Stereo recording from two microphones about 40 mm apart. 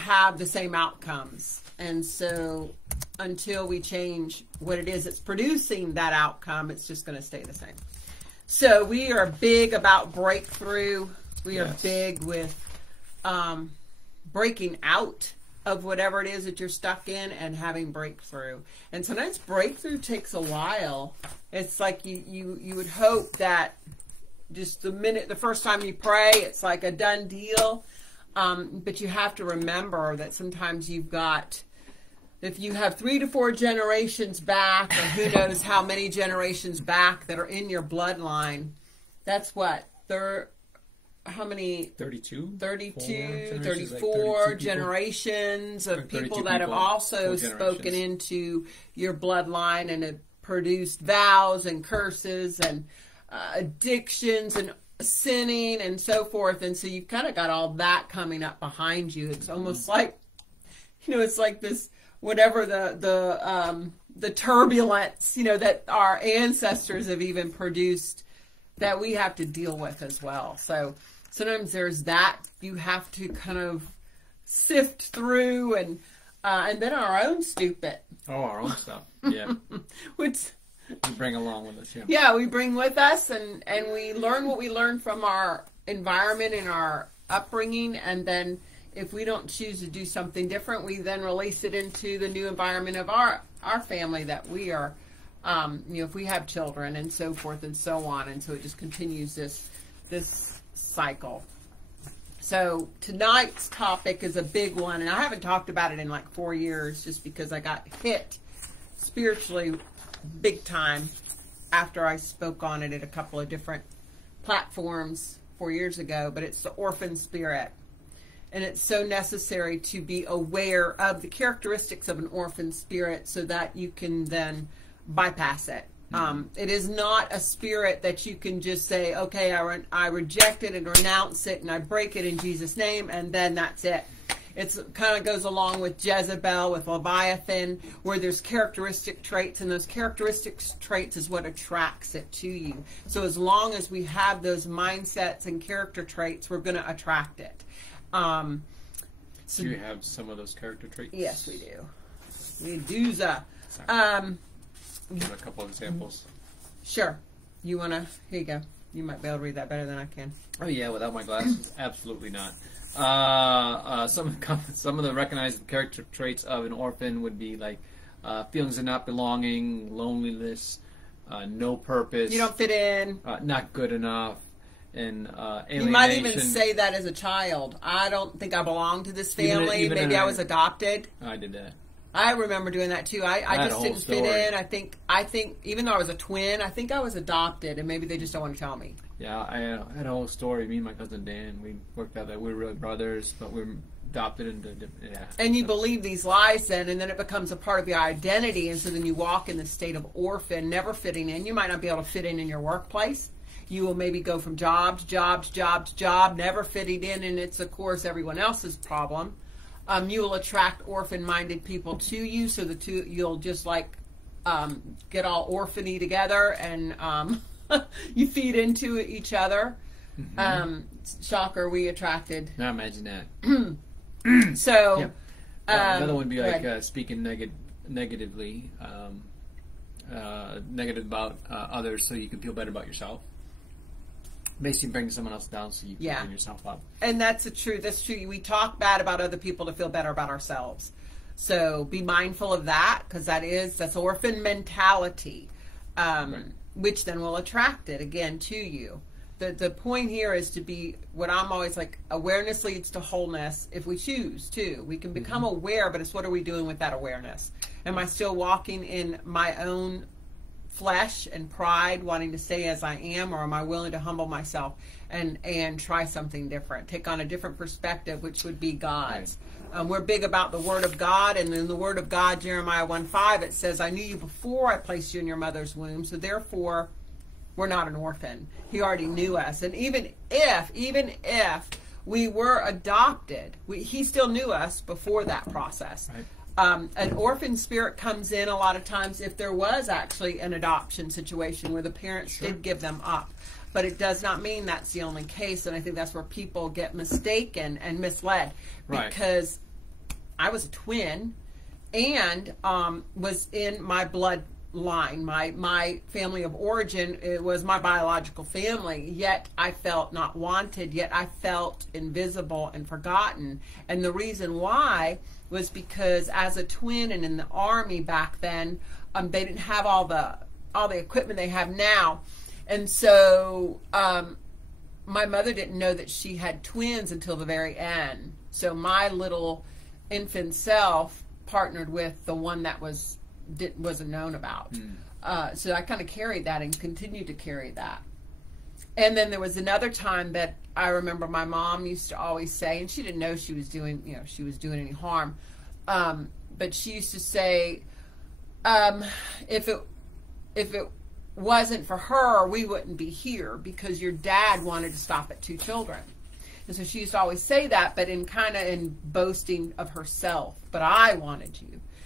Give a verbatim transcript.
have the same outcomes. And so until we change what it is that's producing that outcome, it's just going to stay the same. So we are big about breakthrough. We yes. are big with um, breaking out of whatever it is that you're stuck in and having breakthrough. And sometimes breakthrough takes a while. It's like you, you, you would hope that just the minute, the first time you pray, it's like a done deal. Um, but you have to remember that sometimes you've got, if you have three to four generations back, or who knows how many generations back that are in your bloodline, that's what, thir how many? thirty-two? thirty-two, thirty-four like generations of people, people that have also spoken into your bloodline and have produced vows and curses and uh, addictions and sinning and so forth. And so you've kind of got all that coming up behind you. It's almost like, you know, it's like this, whatever the, the, um, the turbulence, you know, that our ancestors have even produced that we have to deal with as well. So sometimes there's that you have to kind of sift through, and, uh, and then our own stupid. Oh, our own stuff. Yeah. Which we bring along with us, yeah. Yeah, we bring with us, and, and we learn what we learn from our environment and our upbringing, and then if we don't choose to do something different, we then release it into the new environment of our, our family that we are, um, you know, if we have children and so forth and so on. And so it just continues this, this cycle. So tonight's topic is a big one, and I haven't talked about it in like four years just because I got hit spiritually big time after I spoke on it at a couple of different platforms four years ago, but it's the orphan spirit. And it's so necessary to be aware of the characteristics of an orphan spirit so that you can then bypass it. Mm-hmm. Um, it is not a spirit that you can just say, okay, I, re I reject it and renounce it and I break it in Jesus' name, and then that's it. It kind of goes along with Jezebel, with Leviathan, where there's characteristic traits, and those characteristic traits is what attracts it to you. So as long as we have those mindsets and character traits, we're going to attract it. Um, so do you have some of those character traits? Yes, we do. We do. Um, Give a couple of examples. Sure. You want to? Here you go. You might be able to read that better than I can. Oh yeah, without my glasses, absolutely not. Uh, uh, some some of the recognized character traits of an orphan would be like uh, feelings of not belonging, loneliness, uh, no purpose. You don't fit in. Uh, not good enough. And uh, alienation. You might even say that as a child. I don't think I belong to this family. Even, even Maybe I was adopted. I did that. I remember doing that too. I, I just didn't fit in. I think, I think, even though I was a twin, I think I was adopted, and maybe they just don't want to tell me. Yeah, I had a whole story. Me and my cousin Dan, we worked out that we were really brothers, but we were adopted into different. Yeah. And you believe these lies then, and then it becomes a part of your identity, and so then you walk in the state of orphan, never fitting in. You might not be able to fit in in your workplace. You will maybe go from job to job to job to job, never fitting in, and it's, of course, everyone else's problem. Um, you will attract orphan-minded people to you, so the two you'll just like um, get all orphany together, and um, you feed into each other. Mm-hmm. um, shocker, we attracted. Now imagine that. so yep. uh, um, another one would be like uh, speaking neg negatively, um, uh, negative about uh, others, so you can feel better about yourself. Basically bring someone else down so you can yeah. bring yourself up. And that's a true, that's true. We talk bad about other people to feel better about ourselves. So be mindful of that, because that is, that's orphan mentality, um, right. which then will attract it again to you. The, the point here is to be, what I'm always like, awareness leads to wholeness if we choose to. We can become mm-hmm. aware, but it's what are we doing with that awareness? Am I still walking in my own flesh and pride, wanting to stay as I am, or am I willing to humble myself and and try something different, take on a different perspective, which would be God's. Right. Um, we're big about the Word of God, and in the Word of God, Jeremiah one five, it says, I knew you before I placed you in your mother's womb, so therefore we're not an orphan. He already knew us. And even if, even if we were adopted, we, he still knew us before that process. Right. Um, an orphan spirit comes in a lot of times if there was actually an adoption situation where the parents sure. did give them up. But it does not mean that's the only case, and I think that's where people get mistaken and misled. Right. Because I was a twin and um, was in my bloodline. My, my family of origin, it was my biological family, yet I felt not wanted, yet I felt invisible and forgotten. And the reason why was because as a twin and in the Army back then, um, they didn't have all the all the equipment they have now, and so um, my mother didn't know that she had twins until the very end. So my little infant self partnered with the one that was didn't wasn't known about. Mm. Uh, so I kind of carried that and continued to carry that. And then there was another time that I remember my mom used to always say, and she didn't know she was doing, you know, she was doing any harm, um, but she used to say, um, if it if it wasn't for her, we wouldn't be here because your dad wanted to stop at two children. And so she used to always say that, but in kind of in boasting of herself. But I wanted you.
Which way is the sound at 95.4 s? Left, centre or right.
Centre.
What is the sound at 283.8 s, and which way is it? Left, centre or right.
Speech, right.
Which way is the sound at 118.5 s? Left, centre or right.
Right.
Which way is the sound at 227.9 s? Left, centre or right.
Left.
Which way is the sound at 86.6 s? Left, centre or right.
Right.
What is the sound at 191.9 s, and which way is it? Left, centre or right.
A man's voice, left.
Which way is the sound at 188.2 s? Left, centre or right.
Right.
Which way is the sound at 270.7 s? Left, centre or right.
Centre.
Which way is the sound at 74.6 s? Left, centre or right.
Right.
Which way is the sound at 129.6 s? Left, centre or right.
Centre.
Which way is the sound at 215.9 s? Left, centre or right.
Right.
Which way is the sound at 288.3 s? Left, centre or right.
Right.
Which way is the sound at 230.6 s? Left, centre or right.
Centre.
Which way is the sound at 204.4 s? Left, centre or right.
Right.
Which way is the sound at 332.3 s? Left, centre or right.
Centre.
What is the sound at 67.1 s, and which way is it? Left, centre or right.
Speech, right.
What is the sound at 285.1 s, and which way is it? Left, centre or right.
Speech, centre.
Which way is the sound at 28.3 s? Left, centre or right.
Centre.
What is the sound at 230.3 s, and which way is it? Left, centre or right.
Speech, centre.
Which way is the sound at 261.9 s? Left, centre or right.
Right.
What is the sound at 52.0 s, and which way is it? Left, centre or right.
Speech, centre.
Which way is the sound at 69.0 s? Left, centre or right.
Centre.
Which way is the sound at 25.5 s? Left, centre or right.
Centre.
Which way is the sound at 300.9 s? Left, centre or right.
Centre.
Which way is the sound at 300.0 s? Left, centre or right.
Centre.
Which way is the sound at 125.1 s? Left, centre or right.
Centre.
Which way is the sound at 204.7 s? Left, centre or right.
Centre.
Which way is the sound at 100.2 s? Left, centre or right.
Right.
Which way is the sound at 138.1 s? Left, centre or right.
Right.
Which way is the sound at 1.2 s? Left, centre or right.
Centre.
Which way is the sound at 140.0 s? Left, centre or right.
Centre.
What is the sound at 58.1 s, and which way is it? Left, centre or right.
Speech, right.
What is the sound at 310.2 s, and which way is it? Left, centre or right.
Speech, centre.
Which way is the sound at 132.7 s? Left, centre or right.
Centre.